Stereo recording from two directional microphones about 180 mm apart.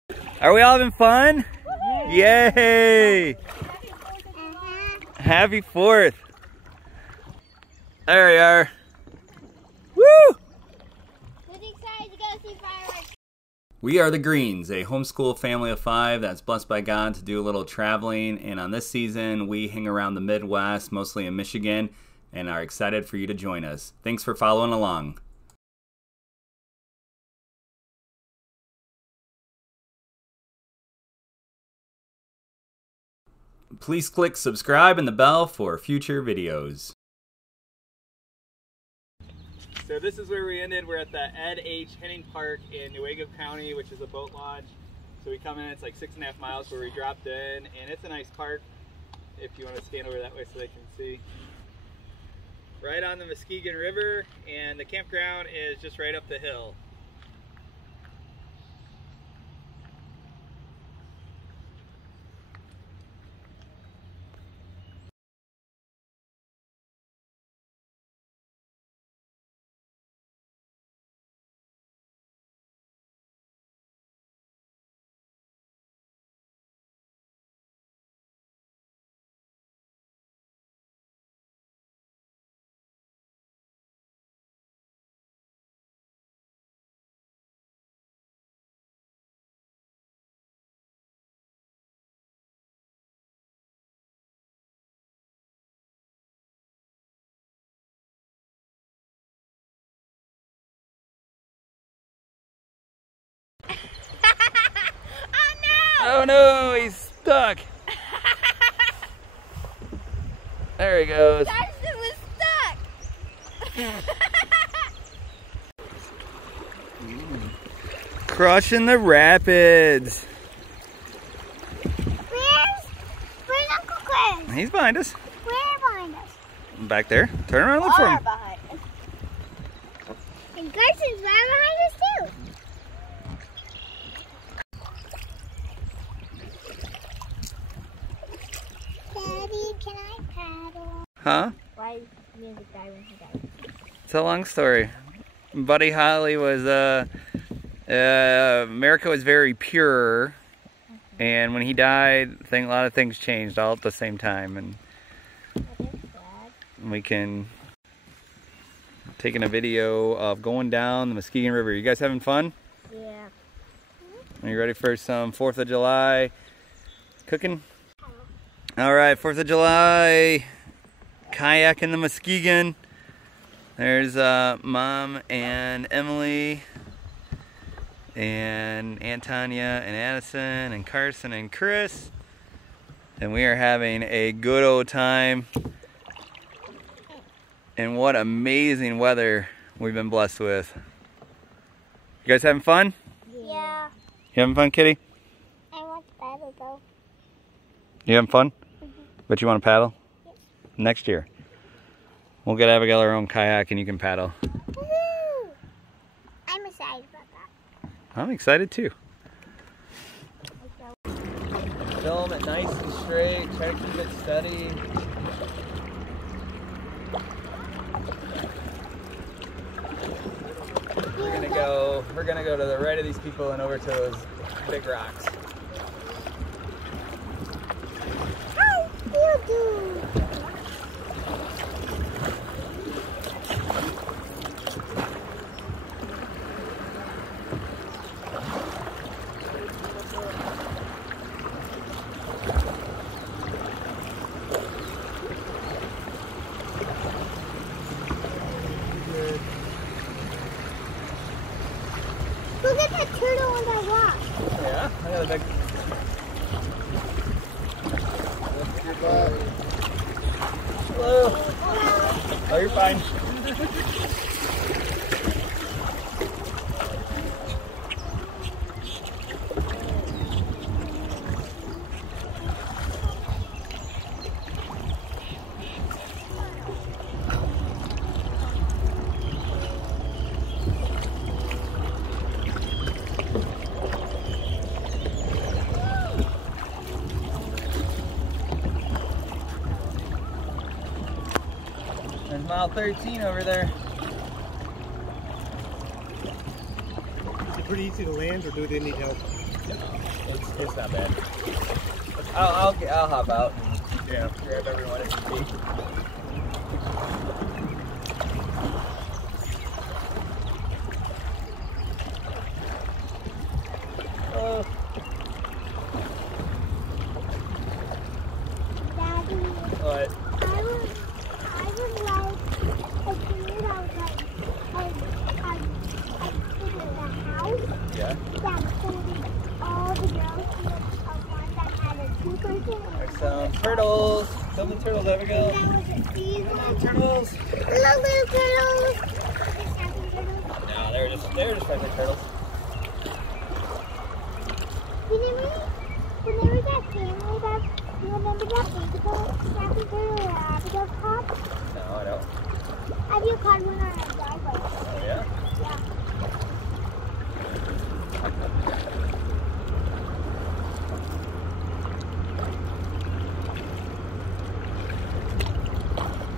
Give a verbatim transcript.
Are we all having fun? Yay! Happy fourth. There we are. Woo! Who's excited to go see fireworks? We are the Greens, a homeschool family of five that's blessed by God to do a little traveling. And on this season, we hang around the Midwest, mostly in Michigan, and are excited for you to join us. Thanks for following along. Please click subscribe and the bell for future videos. So this is where we ended. We're at the Ed H. Henning Park in Newaygo County, which is a boat launch. So we come in, it's like six and a half miles where we dropped in, and it's a nice park. If you want to stand over that way so they can see. Right on the Muskegon River, and the campground is just right up the hill. Oh no, he's stuck. There he goes. Dustin was stuck. Crushing the rapids. Where's, where's Uncle Chris? He's behind us. Where behind us? Back there. Turn around and look for him. Behind us. And Carson's right behind us too. Can I paddle? Huh? Why is music die when he dies? It's a long story. Buddy Holly was, uh, uh, America was very pure, mm-hmm. and when he died, I think a lot of things changed all at the same time, and we can, taking a video of going down the Muskegon River. You guys having fun? Yeah. Are you ready for some fourth of July cooking? All right, fourth of July, kayak in the Muskegon. There's uh, Mom and Emily and Aunt Tanya and Addison and Carson and Chris. And we are having a good old time. And what amazing weather we've been blessed with. You guys having fun? Yeah. You having fun, Kitty? I want to paddle though. You having fun? Mm-hmm. Bet you want to paddle? Yes. Next year. We'll get Abigail her own kayak and you can paddle. Woo! I'm excited about that. I'm excited too. Film it nice and straight. Try to keep it steady. We're gonna go. We're gonna go to the right of these people and over to those big rocks. How do you do? Look at that turtle on that rock. Yeah, I got a big. Hello. Hello. Oh, you're fine. There's mile thirteen over there. Is it pretty easy to land, or do they need help? No, it's, it's not bad. I'll, I'll, I'll hop out and yeah, grab everyone if you need. Oh. Daddy. What? Yeah. That included all the girls of one that had a two person. There's some turtles. Some of the turtles, Abigail. There was a little turtles. Little, little turtles. No, they were just they were just regular turtles. Whenever, whenever that family that you remember that physical snapping turtle or Abigail caught? No, I don't. Abigail caught one on our driveway. Oh yeah? Yeah.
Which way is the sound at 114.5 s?
25° left (ahead or behind).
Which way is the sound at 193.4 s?
20° left (ahead or behind).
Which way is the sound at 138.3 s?
45° left (ahead or behind).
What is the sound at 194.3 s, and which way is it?
Speech, 10° left (ahead or behind).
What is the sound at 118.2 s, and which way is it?
Speech, 15° left (ahead or behind).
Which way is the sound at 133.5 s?
20° right (ahead or behind).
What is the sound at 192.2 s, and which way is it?
Speech, 10° left (ahead or behind).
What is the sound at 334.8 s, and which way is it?
Boat, 40° left (ahead or behind).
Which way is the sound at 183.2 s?
5° left (ahead or behind).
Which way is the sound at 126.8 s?
Centre (ahead or behind).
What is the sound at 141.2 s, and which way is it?
Speech, centre (ahead or behind).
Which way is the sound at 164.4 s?
5° left (ahead or behind).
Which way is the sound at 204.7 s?
15° left (ahead or behind).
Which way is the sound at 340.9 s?
30° left (ahead or behind).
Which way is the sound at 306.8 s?
20° right (ahead or behind).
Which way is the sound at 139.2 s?
40° left (ahead or behind).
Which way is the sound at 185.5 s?
35° right (ahead or behind).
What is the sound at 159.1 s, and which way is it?
Speech, 5° left (ahead or behind).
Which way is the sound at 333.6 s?
45° right (ahead or behind).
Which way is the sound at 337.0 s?
55° left (ahead or behind).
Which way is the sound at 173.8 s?
Centre (ahead or behind).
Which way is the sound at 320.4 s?
35° right (ahead or behind).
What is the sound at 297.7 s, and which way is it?
Speech, 55° left (ahead or behind).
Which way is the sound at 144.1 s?
10° left (ahead or behind).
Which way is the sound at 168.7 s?
Centre (ahead or behind).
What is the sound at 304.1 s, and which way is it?
Speech, 60° left (ahead or behind).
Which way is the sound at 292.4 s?
5° left (ahead or behind).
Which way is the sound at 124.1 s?
Centre (ahead or behind).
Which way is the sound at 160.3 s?
5° left (ahead or behind).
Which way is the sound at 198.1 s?
10° left (ahead or behind).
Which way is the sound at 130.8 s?
55° left (ahead or behind).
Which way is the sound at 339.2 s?
70° left (ahead or behind).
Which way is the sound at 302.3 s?
Centre (ahead or behind).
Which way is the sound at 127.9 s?
15° left (ahead or behind).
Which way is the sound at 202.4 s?
10° left (ahead or behind).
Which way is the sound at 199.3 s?
10° left (ahead or behind).